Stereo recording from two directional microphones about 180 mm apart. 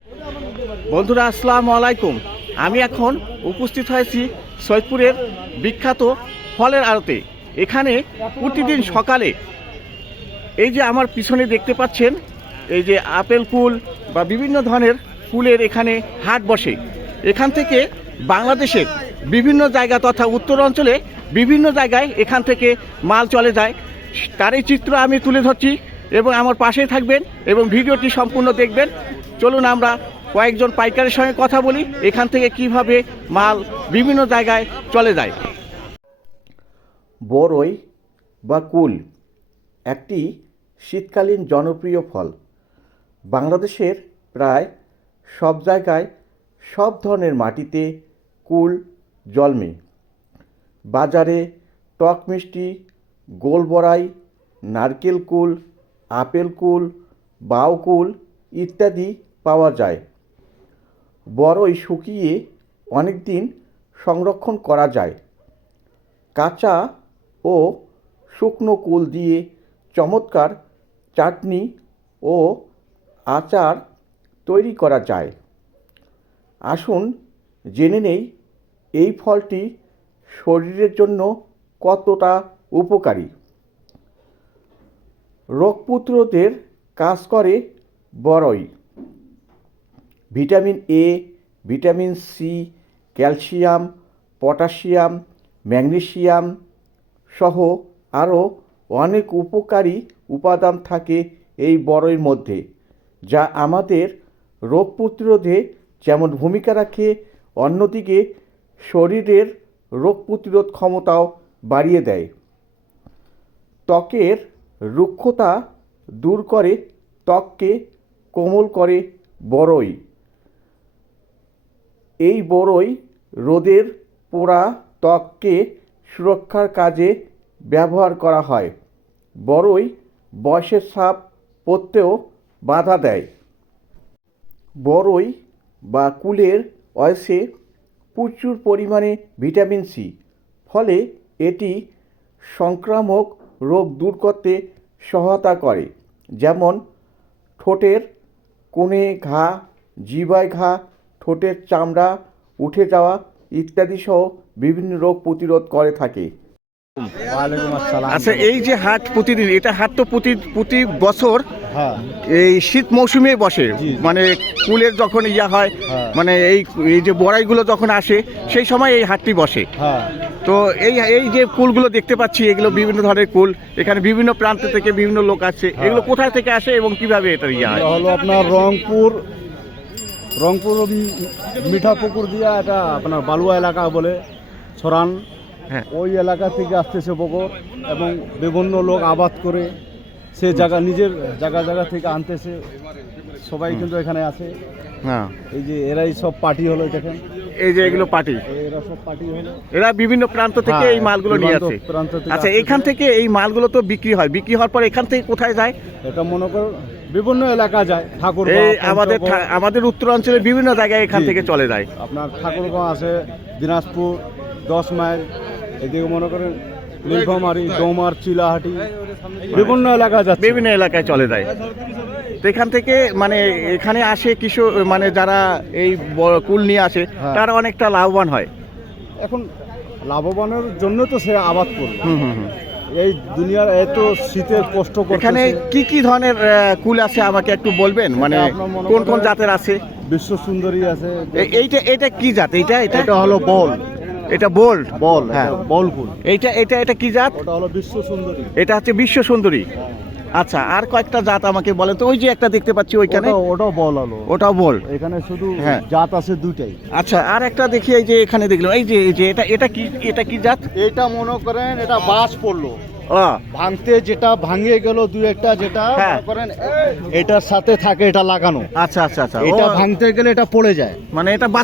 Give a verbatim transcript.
বন্ধুরা আসসালামু আলাইকুম। আমি এখন উপস্থিত হয়েছি সৈয়দপুরের বিখ্যাত ফলের আড়তে। এখানে প্রতিদিন সকালে এই যে আমার পিছনে দেখতে পাচ্ছেন, এই যে আপেল কুল বা বিভিন্ন ধরনের ফুলের এখানে হাট বসে। এখান থেকে বাংলাদেশের বিভিন্ন জায়গা তথা উত্তর অঞ্চলে বিভিন্ন জায়গায় এখান থেকে মাল চলে যায়। তারই চিত্র আমি তুলে ধরছি এবং আমার পাশেই থাকবেন এবং ভিডিওটি সম্পূর্ণ দেখবেন। চলুন আমরা কয়েকজন পাইকারের সঙ্গে কথা বলি, এখান থেকে কিভাবে মাল বিভিন্ন জায়গায় চলে যায়। বরই বা কুল একটি শীতকালীন জনপ্রিয় ফল। বাংলাদেশের প্রায় সব জায়গায় সব ধরনের মাটিতে কুল জন্মে। বাজারে টক মিষ্টি, গোল বড়াই, নারকেল কুল, আপেল কুল, বাউ কুল ইত্যাদি পাওয়া যায়। বরই শুকিয়ে অনেক দিন সংরক্ষণ করা যায়। কাঁচা ও শুকনো কুল দিয়ে চমৎকার চাটনি ও আচার তৈরি করা যায়। আসুন জেনে নেই এই ফলটি শরীরের জন্য কতটা উপকারী। রোগ প্রতিরোধের কাজ করে বরই। Vitamin A, vitamin C, calcium, potassium, magnesium সহ আরও অনেক উপকারী উপাদান থাকে এই বরইর মধ্যে, যা আমাদের রোগ প্রতিরোধে যেমন ভূমিকা রাখে, অন্যদিকে শরীরের রোগ প্রতিরোধ ক্ষমতাও বাড়িয়ে দেয়। ত্বকের রুক্ষতা দূর করে, ত্বককে কোমল করে বরই। এই বরই রোদের পোড়া ত্বককে সুরক্ষার কাজে ব্যবহার করা হয়। বরই বয়সের ছাপ পড়তেও বাধা দেয়। বরই বা কুলের রসে প্রচুর পরিমাণে ভিটামিন সি, ফলে এটি সংক্রামক রোগ দূর করতে সহায়তা করে, যেমন ঠোঁটের কোণে ঘা, জিহ্বায় ঘা, ঠোঁটের চামড়া উঠে যাওয়া ইত্যাদি সহ বিভিন্ন রোগ প্রতিরোধ করে থাকে। আচ্ছা, এই যে হাট প্রতিদিন, এটা হাট তো প্রতি প্রতি বছর এই শীত মৌসুমে বসে, মানে কুলের যখন ইয়া হয়, মানে এই এই যে বড়াইগুলো যখন আসে সেই সময় এই হাটটি বসে। তো এই এই যে কুলগুলো দেখতে পাচ্ছি, এগুলো বিভিন্ন ধরনের কুল, এখানে বিভিন্ন প্রান্ত থেকে বিভিন্ন লোক আসে। এগুলো কোথায় থেকে আসে এবং কিভাবে এটা ইয়া হয়? হলো আপনার রংপুর রংপুর মিঠাপুকুর দিয়া, এটা আপনার বালুয়া এলাকা বলে সরান, হ্যাঁ, ওই এলাকা থেকে আসতেছে বগর, এবং বিভিন্ন লোক আবাদ করে সে জায়গা নিজের জায়গা জায়গা থেকে আনতেছে। সবাই কিন্তু এখানে আছে। হ্যাঁ, এই যে এরাই সব পার্টি হলো, দেখেন এই যে এগুলো পার্টি, এরা সব পার্টি হলো, এরা বিভিন্ন প্রান্ত থেকে এই মালগুলো নিয়ে আসে। আচ্ছা, এখান থেকে এই মালগুলো তো বিক্রি হয়, বিক্রি হওয়ার পর এখান থেকে কোথায় যায়? এটা মনে করো বিভিন্ন এলাকা যায়। ঠাকুর আমাদের আমাদের উত্তরাঞ্চলের বিভিন্ন জায়গায় এখান থেকে চলে যায়। আপনার ঠাকুরগাঁও আছে, দিনাজপুর, দশ মাইল, এদিকে মনে করেন নীলফামারী, ডোমার, চিলাহাটি, বিভিন্ন এলাকা যাচ্ছে, বিভিন্ন এলাকায় চলে যায়। তো এখান থেকে মানে এখানে আসে কিছু, মানে যারা এই কুল নিয়ে আসে তারা অনেকটা লাভবান হয়। এখন লাভবানের জন্য তো সে আবাদ করবে। হুম হুম হুম এই দুনিয়ার এত শীতের কষ্ট করে এখানে কি কি ধরনের কুল আছে আমাকে একটু বলবেন? মানে কোন কোন জাতের আছে? বিশ্ব সুন্দরী আছে। এইটা এটা কি জাত? এইটা এটা হলো বল, এটা বোল্ড বল, হ্যাঁ বল কুল। এইটা এটা এটা কি জাত? ওটা হলো বিশ্ব সুন্দরী। এটা হচ্ছে বিশ্ব সুন্দরী। আচ্ছা, আর কয়েকটা জাত আমাকে বলেন তো। ওই যে একটা দেখতে পাচ্ছি ওইখানে, ওটাও বল হলো, ওটাও বল। এখানে শুধু জাত আছে দুইটাই। আচ্ছা, আর একটা দেখি, এই যে এখানে দেখলাম, এই যে এই যে এটা এটা কি এটা কি জাত? এটা মনে করেন এটা বাস পড়লো, ভাঙতে যেটা ভাঙে গেল দুই একটা, যেটা মনে করেন এটার সাথে থাকে, এটা লাগানো। আচ্ছা আচ্ছা আচ্ছা, এটা ভাঙতে গেলে এটা পড়ে যায়, মানে এটা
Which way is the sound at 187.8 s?
45° left (ahead or behind).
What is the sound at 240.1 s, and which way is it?
Speech, 35° left (ahead or behind).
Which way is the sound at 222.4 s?
15° left (ahead or behind).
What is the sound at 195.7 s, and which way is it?
A man's voice, 35° left (ahead or behind).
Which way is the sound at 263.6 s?
40° left (ahead or behind).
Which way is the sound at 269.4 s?
50° left (ahead or behind).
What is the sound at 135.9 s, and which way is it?
Speech, 10° right (ahead or behind).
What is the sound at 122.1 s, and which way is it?
Speech, 10° right (ahead or behind).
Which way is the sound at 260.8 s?
25° left (ahead or behind).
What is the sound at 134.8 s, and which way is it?
Speech, 10° right (ahead or behind).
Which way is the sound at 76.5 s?
15° right (ahead or behind).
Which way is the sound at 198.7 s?
40° right (ahead or behind).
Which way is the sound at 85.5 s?
10° right (ahead or behind).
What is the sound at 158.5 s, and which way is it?
Speech, 15° left (ahead or behind).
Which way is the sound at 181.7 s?
40° left (ahead or behind).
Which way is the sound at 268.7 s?
15° left (ahead or behind).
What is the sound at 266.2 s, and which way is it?
A man's voice, 35° left (ahead or behind).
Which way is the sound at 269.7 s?
65° left (ahead or behind).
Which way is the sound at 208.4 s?
15° left (ahead or behind).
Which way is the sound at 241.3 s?
20° left (ahead or behind).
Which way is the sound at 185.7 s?
15° left (ahead or behind).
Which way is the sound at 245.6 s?
10° left (ahead or behind).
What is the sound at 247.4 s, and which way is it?
Speech, 35° right (ahead or behind).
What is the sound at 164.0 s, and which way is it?
Speech, 15° left (ahead or behind).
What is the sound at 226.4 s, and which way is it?
Speech, 25° left (ahead or behind).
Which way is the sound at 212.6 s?
20° left (ahead or behind).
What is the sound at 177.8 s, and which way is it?
Speech, 40° left (ahead or behind).